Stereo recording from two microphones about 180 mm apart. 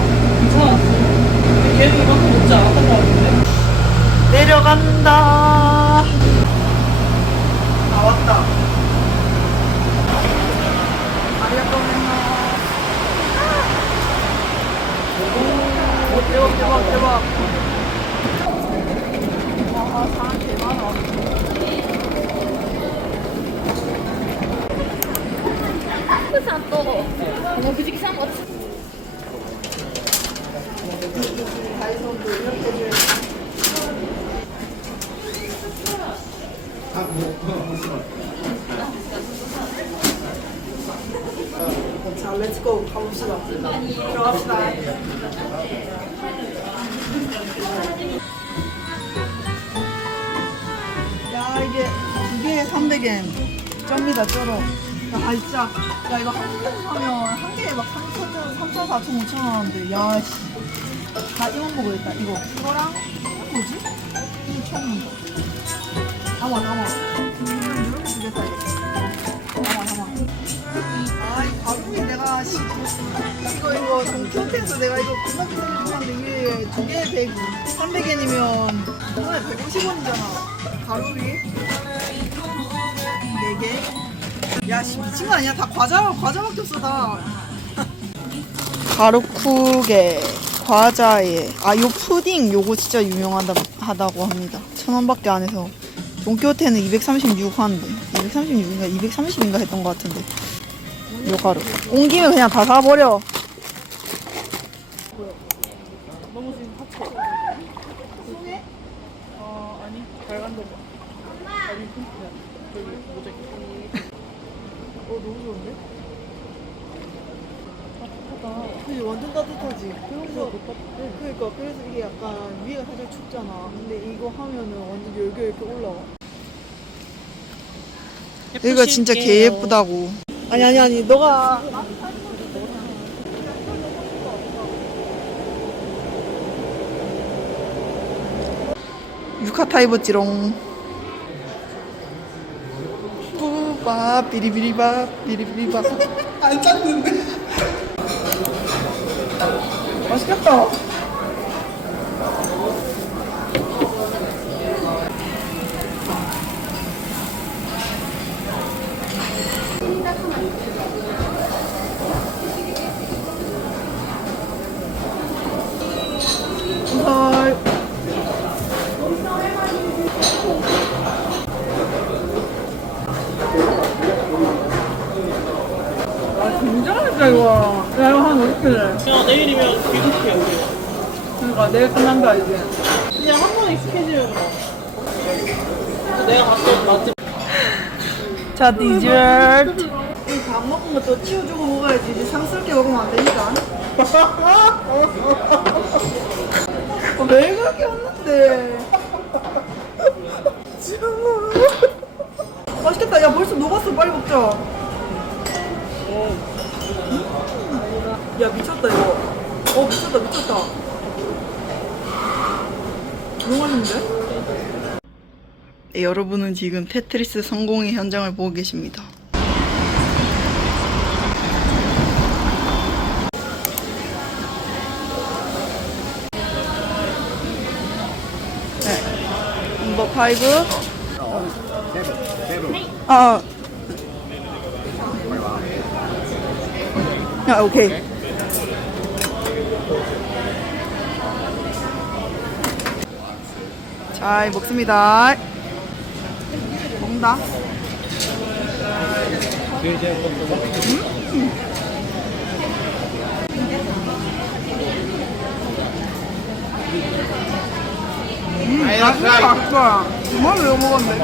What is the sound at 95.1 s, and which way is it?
Speech, 5° right (ahead or behind).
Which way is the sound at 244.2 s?
5° right (ahead or behind).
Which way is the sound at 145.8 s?
50° left (ahead or behind).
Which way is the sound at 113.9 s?
Centre (ahead or behind).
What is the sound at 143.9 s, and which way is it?
A woman's voice, 20° right (ahead or behind).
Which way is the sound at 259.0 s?
Centre (ahead or behind).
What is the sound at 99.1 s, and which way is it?
Speech, centre (ahead or behind).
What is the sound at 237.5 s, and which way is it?
Speech, 5° left (ahead or behind).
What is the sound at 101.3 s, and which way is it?
Speech, 10° right (ahead or behind).